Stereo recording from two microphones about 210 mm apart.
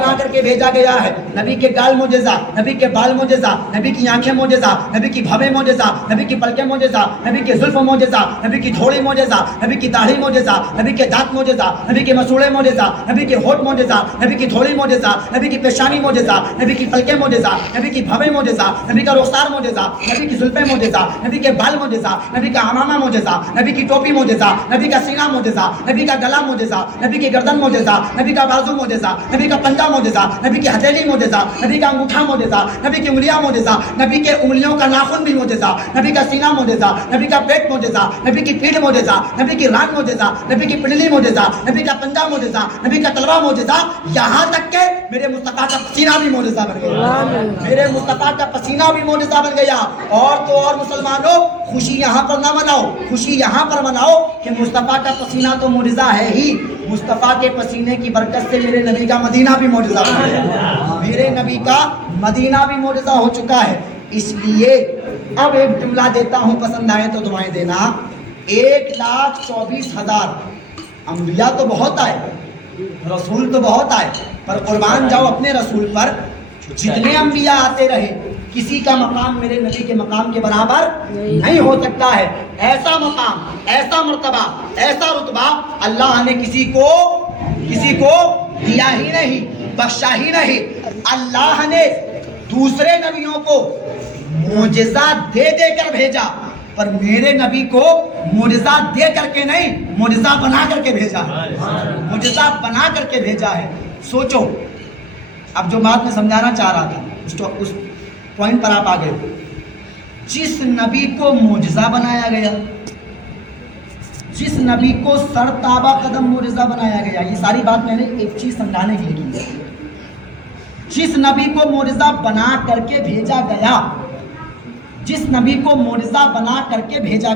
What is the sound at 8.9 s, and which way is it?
A man's voice, 15° left (ahead or behind).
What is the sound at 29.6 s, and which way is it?
Speech, 15° left (ahead or behind).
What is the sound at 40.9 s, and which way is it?
Speech, 15° left (ahead or behind).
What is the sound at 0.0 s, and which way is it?
A man's voice, 15° left (ahead or behind).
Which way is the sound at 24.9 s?
15° left (ahead or behind).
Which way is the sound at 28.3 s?
15° left (ahead or behind).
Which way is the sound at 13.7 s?
15° left (ahead or behind).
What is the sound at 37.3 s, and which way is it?
Speech, 15° left (ahead or behind).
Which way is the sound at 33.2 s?
15° left (ahead or behind).